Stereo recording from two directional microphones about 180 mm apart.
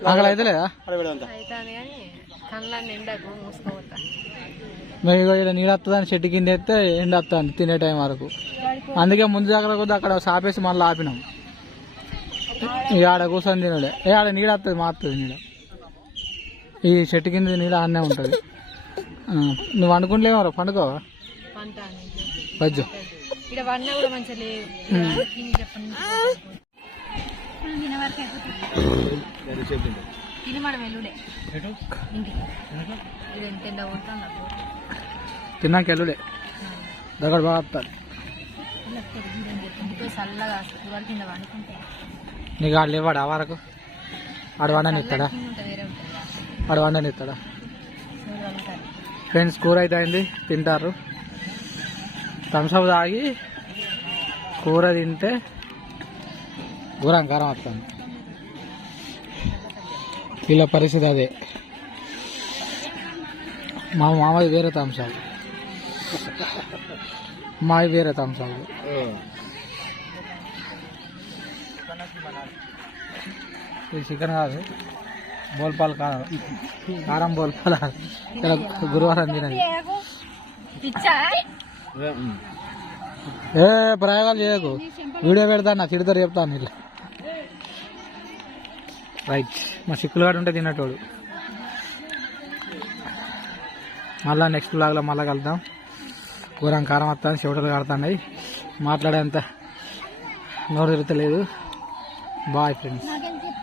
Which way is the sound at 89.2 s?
10° left (ahead or behind).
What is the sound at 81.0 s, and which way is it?
A woman's voice, 10° right (ahead or behind).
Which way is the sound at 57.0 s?
30° left (ahead or behind).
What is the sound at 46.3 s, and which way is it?
Speech, 15° left (ahead or behind).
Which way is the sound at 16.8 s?
20° left (ahead or behind).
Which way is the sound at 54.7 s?
15° left (ahead or behind).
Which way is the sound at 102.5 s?
15° left (ahead or behind).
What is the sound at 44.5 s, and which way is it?
Speech, 15° left (ahead or behind).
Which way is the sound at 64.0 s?
30° left (ahead or behind).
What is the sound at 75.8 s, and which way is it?
Speech, 10° left (ahead or behind).